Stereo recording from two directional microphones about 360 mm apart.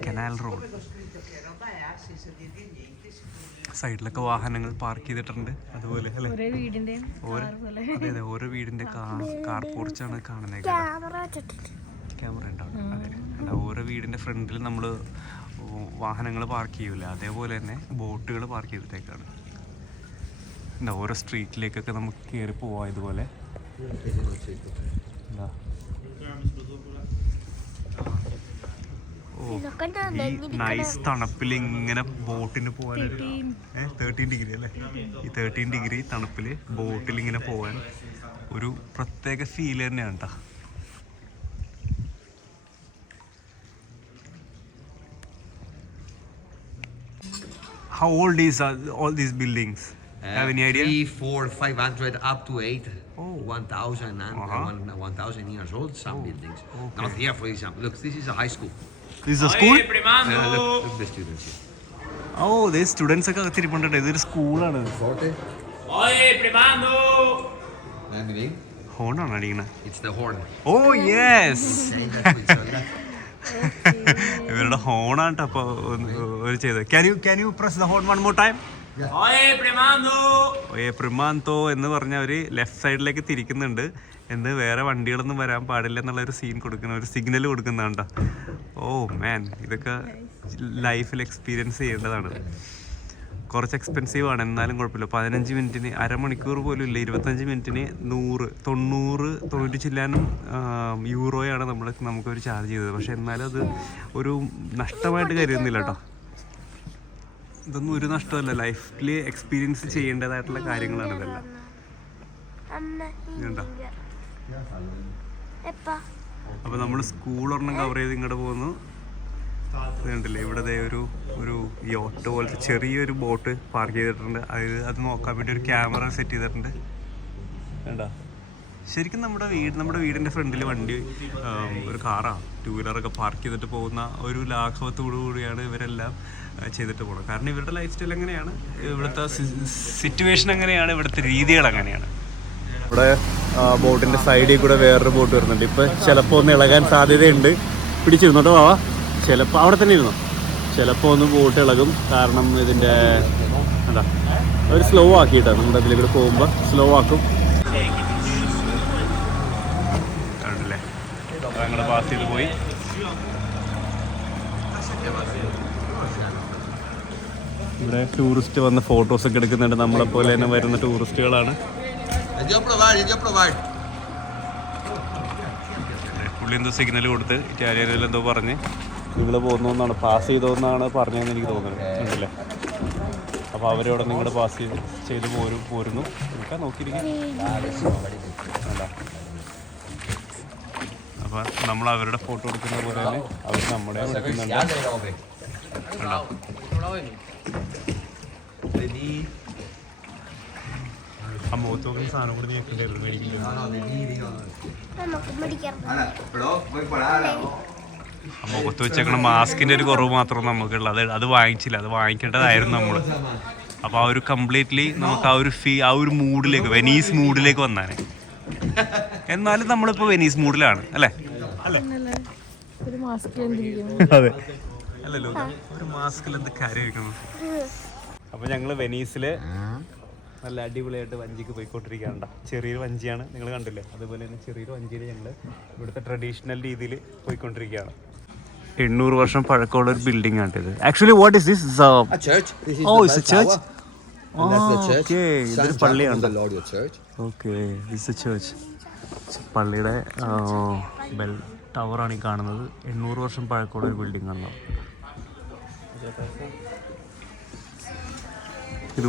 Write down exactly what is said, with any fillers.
Canal road സൈഡിലൊക്കെ വാഹനങ്ങൾ park ചെയ്തിട്ടുണ്ട്. അതുപോലെ അല്ലേ അതെ അതെ ഓരോ വീടിന്റെ കാർ പോർച്ചാണ് കാണുന്നത്. ക്യാമറ ഉണ്ടാവും. അതെ ഓരോ വീടിന്റെ ഫ്രണ്ടിൽ നമ്മൾ വാഹനങ്ങൾ പാർക്ക് ചെയ്യൂല, അതേപോലെ തന്നെ ബോട്ടുകൾ പാർക്ക് ചെയ്തിട്ടേക്കാണ്. എന്താ ഓരോ സ്ട്രീറ്റിലേക്കൊക്കെ നമുക്ക് കയറി പോവാം. ഇതുപോലെ എന്താ ഓ ഈ നൈസ് തണുപ്പിൽ ഇങ്ങനെ ബോട്ടിന് പോകാൻ ഏ തേർട്ടീൻ ഡിഗ്രി അല്ലേ, ഈ തേർട്ടീൻ ഡിഗ്രി തണുപ്പിൽ ബോട്ടിൽ ഇങ്ങനെ പോകാൻ ഒരു പ്രത്യേക ഫീൽ തന്നെയാണ് കേട്ടോ. How old is uh, all these buildings? Uh, Have any idea? Three, four, five hundred, up to eight. Oh. One thousand and uh-huh. one, one thousand years old. Some oh. buildings. Okay. Not here, for example. Look, this is a high school. This is a school? Hey, yeah, look, look the students here. Oh, these students are going to be in school. Forte. Oye, primando. Landing. Horn on Adina. It's the horn. Oh, yes. ഇവരുടെ ഹോണാണ് അപ്പൊ ഒരു ചെയ്തത്. Can you can you press the horn one more time? Oye primando. Oye primando എന്ന് പറഞ്ഞ അവര് left സൈഡിലേക്ക് തിരിക്കുന്നുണ്ട് എന്ന് വേറെ വണ്ടികളൊന്നും വരാൻ പാടില്ല എന്നുള്ള ഒരു സീൻ കൊടുക്കുന്ന ഒരു സിഗ്നൽ കൊടുക്കുന്നതാണ്ടോ. ഓ മാൻ, ഇതൊക്കെ ലൈഫിൽ എക്സ്പീരിയൻസ് ചെയ്യേണ്ടതാണ്. കുറച്ച് എക്സ്പെൻസീവ് ആണ്, എന്നാലും കുഴപ്പമില്ല. പതിനഞ്ച് മിനിറ്റിന് അരമണിക്കൂർ പോലും ഇല്ല, ഇരുപത്തഞ്ച് മിനിറ്റിന് നൂറ് തൊണ്ണൂറ് തൊണ്ണൂറ്റി ചില്ലാനും യൂറോയാണ് നമ്മൾ നമുക്കൊരു ചാർജ് ചെയ്തത്. പക്ഷെ എന്നാലും അത് ഒരു നഷ്ടമായിട്ട് കരുതുന്നില്ല കേട്ടോ. ഇതൊന്നും ഒരു നഷ്ടമല്ല, ലൈഫിൽ എക്സ്പീരിയൻസ് ചെയ്യേണ്ടതായിട്ടുള്ള കാര്യങ്ങളാണ് ഇതെല്ലാം. ഇതുണ്ടോ? അപ്പോൾ നമ്മൾ സ്കൂൾ ഒരെണ്ണം കവർ ചെയ്ത് ഇങ്ങോട്ട് പോകുന്നു. ഇതുണ്ടല്ലേ ഇവിടെ ഒരു ഒരു യോട്ട് പോലത്തെ ചെറിയൊരു ബോട്ട് പാർക്ക് ചെയ്തിട്ടുണ്ട്. അത് അത് നോക്കാൻ വേണ്ടി ഒരു ക്യാമറ സെറ്റ് ചെയ്തിട്ടുണ്ട്. വേണ്ട ശരിക്കും നമ്മുടെ വീട് നമ്മുടെ വീടിൻ്റെ ഫ്രണ്ടിൽ വണ്ടി ഒരു കാറാണ് ടൂ വീലറൊക്കെ പാർക്ക് ചെയ്തിട്ട് പോകുന്ന ഒരു ലാഘവത്തോടു കൂടിയാണ് ഇവരെല്ലാം ചെയ്തിട്ട് പോകുന്നത്. കാരണം ഇവരുടെ ലൈഫ് സ്റ്റൈൽ എങ്ങനെയാണ്, ഇവിടുത്തെ സിറ്റുവേഷൻ എങ്ങനെയാണ്, ഇവിടുത്തെ രീതികൾ എങ്ങനെയാണ്. ഇവിടെ ബോട്ടിൻ്റെ സൈഡിൽ കൂടെ വേറൊരു ബോട്ട് വരുന്നുണ്ട്. ഇപ്പം ചിലപ്പോൾ ഒന്ന് ഇളകാൻ സാധ്യതയുണ്ട്. പിടിച്ചിരുന്നോട്ടോ വാ, ചിലപ്പോൾ അവിടെ തന്നെ ഇരുന്നു. ചിലപ്പോൾ ഒന്ന് ബോട്ട് ഇളകും. കാരണം ഇതിൻ്റെ എന്താ അവർ സ്ലോ ആക്കിയിട്ടാണ് നമ്മുടെ അതിലേക്കൂടെ പോകുമ്പോൾ സ്ലോ ആക്കും. കണ്ടില്ലേ ഞങ്ങൾ പാസ് ചെയ്ത് പോയി. ഇവിടെ ടൂറിസ്റ്റ് വന്ന് ഫോട്ടോസൊക്കെ എടുക്കുന്നുണ്ട്. നമ്മളെപ്പോലെ തന്നെ വരുന്ന ടൂറിസ്റ്റുകളാണ്. പുള്ളി എന്തോ സിഗ്നൽ കൊടുത്ത് ഇറ്റാലിയനിൽ എന്തോ പറഞ്ഞ് നിങ്ങൾ പോകുന്നതെന്നാണ് പാസ് ചെയ്തോന്നാണ് പറഞ്ഞതെന്ന് എനിക്ക് തോന്നുന്നത് ഉണ്ടല്ലേ. അപ്പോൾ അവരവിടെ നിങ്ങൾ പാസ് ചെയ്ത് ചെയ്ത് പോരും പോരുന്നു ഒക്കെ നോക്കിയിരിക്കും. അപ്പോൾ നമ്മൾ അവരുടെ ഫോട്ടോ എടുക്കുന്ന പോലെ തന്നെ അവർ നമ്മുടെ എടുക്കുന്നുണ്ട്. ആ മുഖത്ത് നോക്കുന്ന സാധനം കൂടി ഞെക്കണ്ടായിരുന്നു മുഖത്ത് വെച്ചേക്കണ മാസ്കിൻ്റെ ഒരു കുറവ് മാത്രം നമുക്കുള്ളത്. അത് അത് വാങ്ങിച്ചില്ല, അത് വാങ്ങിക്കേണ്ടതായിരുന്നു നമ്മൾ. അപ്പോൾ ആ ഒരു കംപ്ലീറ്റ്ലി നമുക്ക് ആ ഒരു ഫീ ആ ഒരു മൂഡിലേക്ക് വെനീസ് മൂഡിലേക്ക് വന്നാണ്. എന്നാലും നമ്മളിപ്പോൾ വെനീസ് മൂഡിലാണ് അല്ലേ? അല്ലേ അതെ അല്ലല്ലോ, ഒരു മാസ്കിൽ എന്ത് കാര്യമായിരിക്കുന്നു. അപ്പോൾ ഞങ്ങൾ വെനീസിൽ നല്ല അടിപൊളിയായിട്ട് വഞ്ചിക്ക് പോയിക്കൊണ്ടിരിക്കുകയാണ്. ചെറിയൊരു വഞ്ചിയാണ്, നിങ്ങൾ കണ്ടില്ലേ? അതുപോലെ തന്നെ ചെറിയൊരു വഞ്ചിയിൽ ഞങ്ങൾ ഇവിടുത്തെ ട്രഡീഷണൽ രീതിയിൽ പോയിക്കൊണ്ടിരിക്കുകയാണ്. എണ്ണൂറ് വർഷം പഴക്കമുള്ള ഒരു ബിൽഡിംഗ് ആണ് ഇത്. Actually what is this? Oh it's A church. Okay, ഇതൊരു പള്ളിയാണ്. Okay, this A church. പള്ളിയുടെ ബെൽ ടവറാണ് ഈ കാണുന്നത്. എണ്ണൂറ് വർഷം പഴക്കമുള്ള ഒരു ബിൽഡിംഗ് ആണ്. ഇത്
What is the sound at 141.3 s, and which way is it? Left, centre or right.
Speech, centre.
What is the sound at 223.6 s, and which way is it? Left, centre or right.
A man's voice, left.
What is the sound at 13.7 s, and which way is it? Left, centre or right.
Speech, centre.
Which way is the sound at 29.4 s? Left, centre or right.
Centre.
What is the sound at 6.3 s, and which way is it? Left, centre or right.
Speech, left.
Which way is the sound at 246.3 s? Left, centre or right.
Right.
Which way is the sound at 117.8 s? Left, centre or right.
Centre.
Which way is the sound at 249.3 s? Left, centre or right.
Centre.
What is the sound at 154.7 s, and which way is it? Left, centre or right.
Speech, centre.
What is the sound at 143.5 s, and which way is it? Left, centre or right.
Speech, centre.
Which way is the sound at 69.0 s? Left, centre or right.
Centre.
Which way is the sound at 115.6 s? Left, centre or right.
Centre.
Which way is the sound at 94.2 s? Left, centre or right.
Centre.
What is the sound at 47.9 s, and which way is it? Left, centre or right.
A man's voice, centre.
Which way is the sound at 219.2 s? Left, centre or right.
Centre.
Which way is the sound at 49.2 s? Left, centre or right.
Right.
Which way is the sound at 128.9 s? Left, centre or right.
Centre.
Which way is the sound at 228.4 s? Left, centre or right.
Centre.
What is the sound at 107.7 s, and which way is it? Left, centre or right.
Speech, centre.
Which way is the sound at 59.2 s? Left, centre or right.
Centre.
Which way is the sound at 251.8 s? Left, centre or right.
Centre.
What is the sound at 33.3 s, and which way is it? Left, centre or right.
Speech, centre.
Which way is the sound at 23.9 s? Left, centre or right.
Centre.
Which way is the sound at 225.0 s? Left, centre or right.
Centre.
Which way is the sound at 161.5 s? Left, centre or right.
Centre.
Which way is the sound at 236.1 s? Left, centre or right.
Centre.